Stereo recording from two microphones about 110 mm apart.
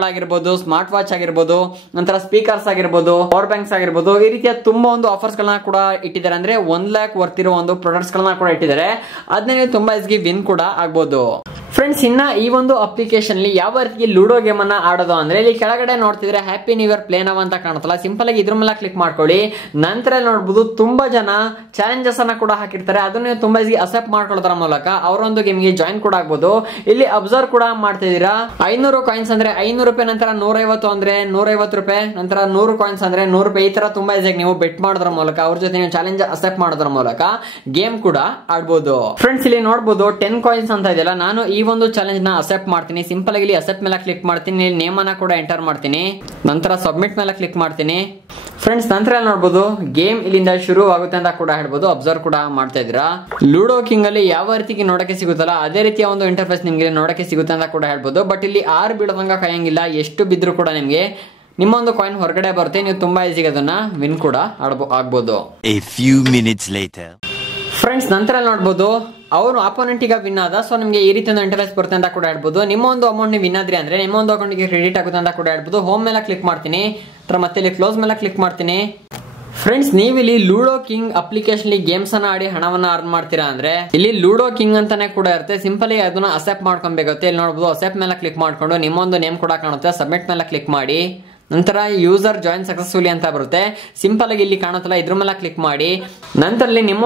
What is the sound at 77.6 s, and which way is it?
Speech, 55° right (ahead or behind).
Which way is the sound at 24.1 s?
50° right (ahead or behind).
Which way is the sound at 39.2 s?
20° right (ahead or behind).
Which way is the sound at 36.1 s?
40° right (ahead or behind).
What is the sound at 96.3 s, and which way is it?
Speech, 25° right (ahead or behind).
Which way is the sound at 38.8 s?
55° right (ahead or behind).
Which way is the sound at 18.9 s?
25° right (ahead or behind).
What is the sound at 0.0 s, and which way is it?
Speech, 55° right (ahead or behind).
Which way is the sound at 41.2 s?
45° right (ahead or behind).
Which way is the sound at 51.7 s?
50° right (ahead or behind).